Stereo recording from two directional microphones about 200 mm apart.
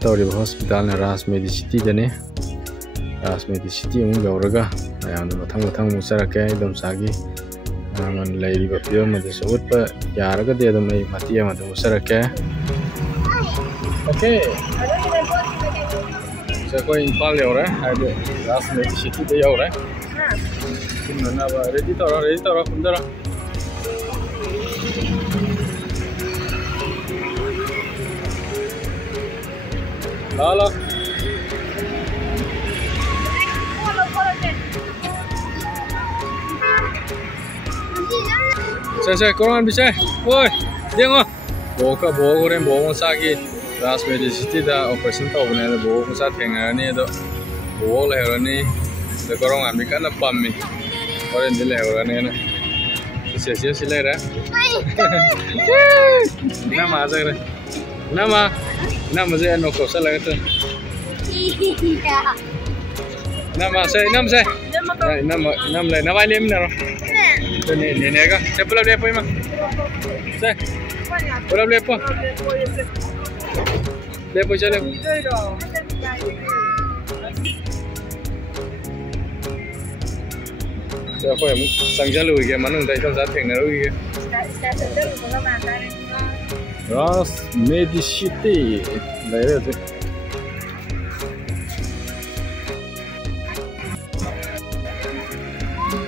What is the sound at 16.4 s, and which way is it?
Speech, centre (ahead or behind).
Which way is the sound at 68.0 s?
10° right (ahead or behind).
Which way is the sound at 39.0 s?
Centre (ahead or behind).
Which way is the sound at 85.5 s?
45° left (ahead or behind).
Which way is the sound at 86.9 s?
Centre (ahead or behind).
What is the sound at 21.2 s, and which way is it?
Speech, centre (ahead or behind).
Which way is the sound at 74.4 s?
5° left (ahead or behind).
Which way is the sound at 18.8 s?
Centre (ahead or behind).